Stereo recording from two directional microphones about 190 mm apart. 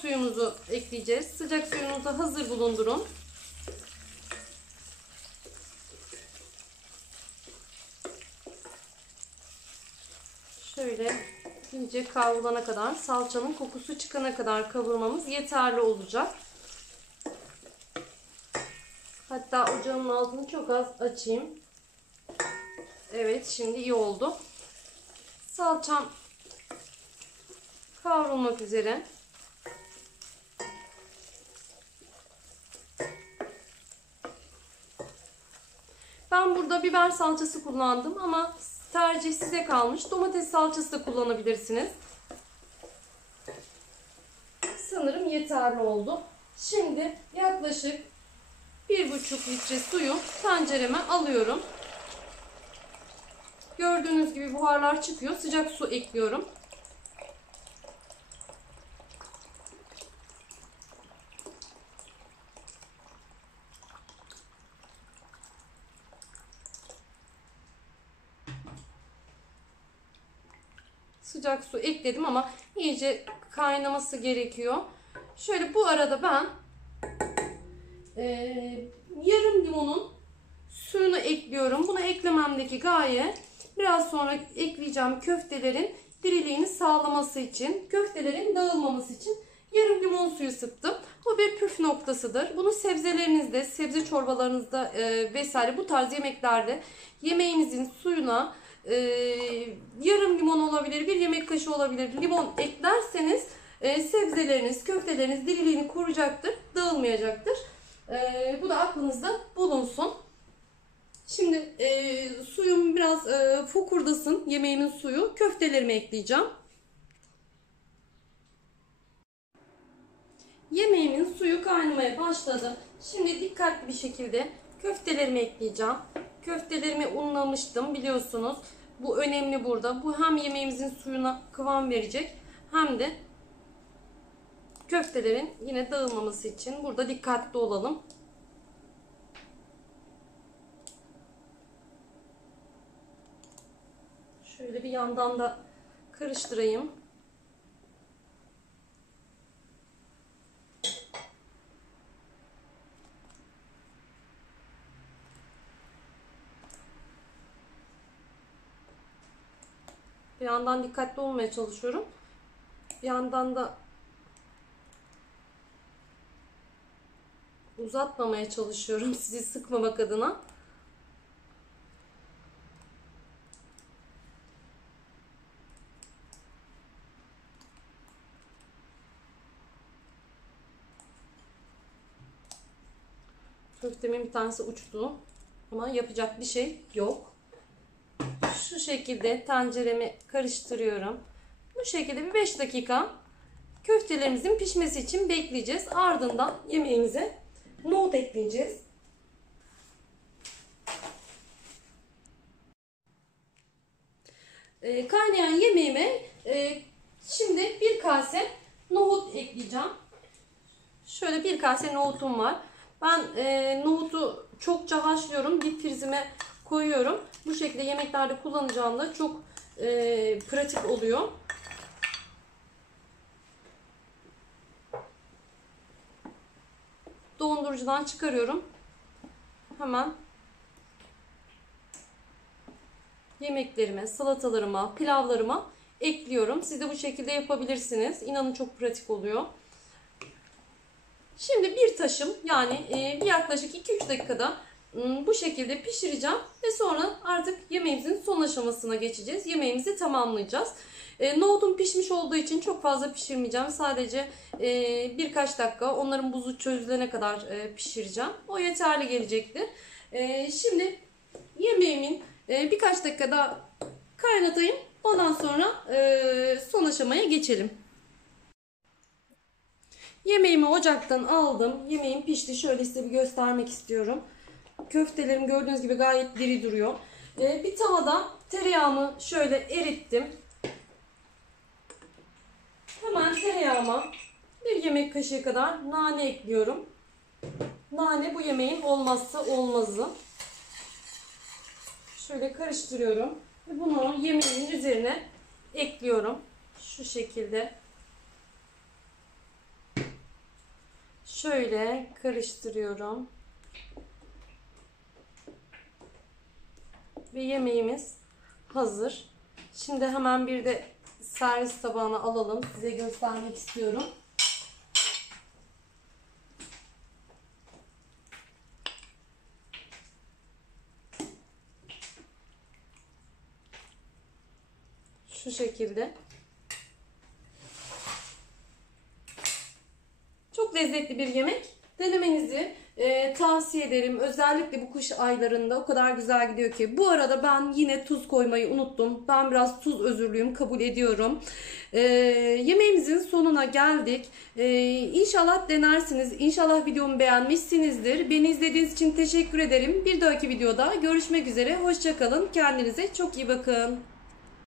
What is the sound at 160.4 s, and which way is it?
Speech, 5° right (ahead or behind).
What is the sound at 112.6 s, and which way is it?
Speech, 45° left (ahead or behind).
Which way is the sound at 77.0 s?
10° right (ahead or behind).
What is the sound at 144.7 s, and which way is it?
A woman's voice, 15° right (ahead or behind).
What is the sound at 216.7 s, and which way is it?
A woman's voice, 15° right (ahead or behind).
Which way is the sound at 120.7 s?
60° left (ahead or behind).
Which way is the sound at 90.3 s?
Centre (ahead or behind).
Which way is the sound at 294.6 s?
15° right (ahead or behind).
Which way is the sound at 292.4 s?
20° right (ahead or behind).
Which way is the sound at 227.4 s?
Centre (ahead or behind).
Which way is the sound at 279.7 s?
15° right (ahead or behind).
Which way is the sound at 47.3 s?
30° right (ahead or behind).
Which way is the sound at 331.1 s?
10° left (ahead or behind).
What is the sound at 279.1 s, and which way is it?
Speech, centre (ahead or behind).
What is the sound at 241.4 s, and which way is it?
A woman's voice, centre (ahead or behind).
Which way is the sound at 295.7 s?
Centre (ahead or behind).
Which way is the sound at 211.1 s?
Centre (ahead or behind).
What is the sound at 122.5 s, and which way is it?
A woman's voice, 25° left (ahead or behind).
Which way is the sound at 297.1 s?
15° left (ahead or behind).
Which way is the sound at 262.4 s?
50° left (ahead or behind).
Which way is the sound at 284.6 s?
5° right (ahead or behind).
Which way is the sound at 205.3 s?
50° left (ahead or behind).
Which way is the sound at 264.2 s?
45° left (ahead or behind).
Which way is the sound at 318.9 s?
Centre (ahead or behind).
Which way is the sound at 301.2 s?
10° left (ahead or behind).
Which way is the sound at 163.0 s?
Centre (ahead or behind).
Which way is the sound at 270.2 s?
60° left (ahead or behind).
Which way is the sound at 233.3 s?
Centre (ahead or behind).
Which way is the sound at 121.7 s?
60° left (ahead or behind).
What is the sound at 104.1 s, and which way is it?
A woman's voice, 5° left (ahead or behind).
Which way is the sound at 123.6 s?
15° left (ahead or behind).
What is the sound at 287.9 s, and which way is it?
A woman's voice, 20° right (ahead or behind).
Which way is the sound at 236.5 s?
Centre (ahead or behind).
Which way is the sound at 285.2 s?
15° right (ahead or behind).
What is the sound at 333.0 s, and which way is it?
Female singing, 30° left (ahead or behind).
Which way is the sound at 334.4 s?
55° left (ahead or behind).